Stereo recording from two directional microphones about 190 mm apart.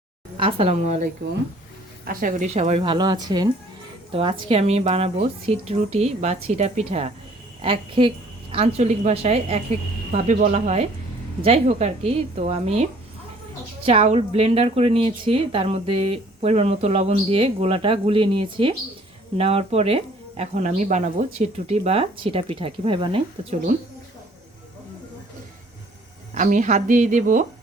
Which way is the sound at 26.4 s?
40° right (ahead or behind).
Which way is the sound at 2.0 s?
45° right (ahead or behind).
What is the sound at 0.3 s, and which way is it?
A woman's voice, 30° right (ahead or behind).